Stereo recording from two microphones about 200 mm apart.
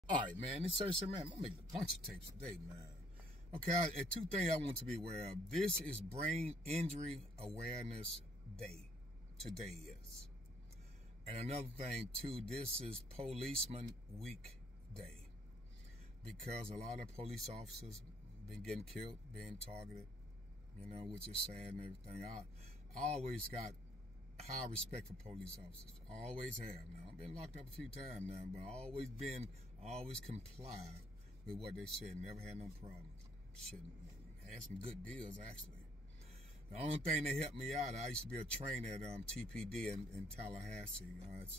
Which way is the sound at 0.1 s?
25° right (ahead or behind).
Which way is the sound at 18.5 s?
Centre (ahead or behind).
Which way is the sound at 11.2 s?
30° right (ahead or behind).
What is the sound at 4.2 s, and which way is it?
Speech, 30° right (ahead or behind).